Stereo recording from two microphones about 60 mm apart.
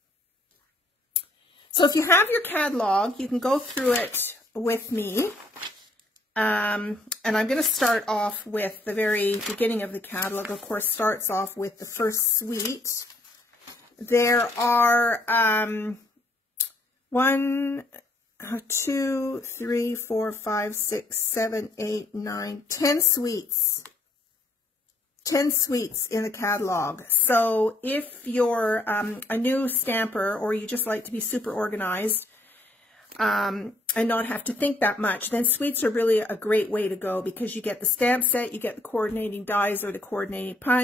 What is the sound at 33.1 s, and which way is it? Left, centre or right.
Speech, centre.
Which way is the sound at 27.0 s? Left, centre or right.
Left.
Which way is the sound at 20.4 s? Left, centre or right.
Left.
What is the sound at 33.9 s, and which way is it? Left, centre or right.
Speech, left.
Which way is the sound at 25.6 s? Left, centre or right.
Left.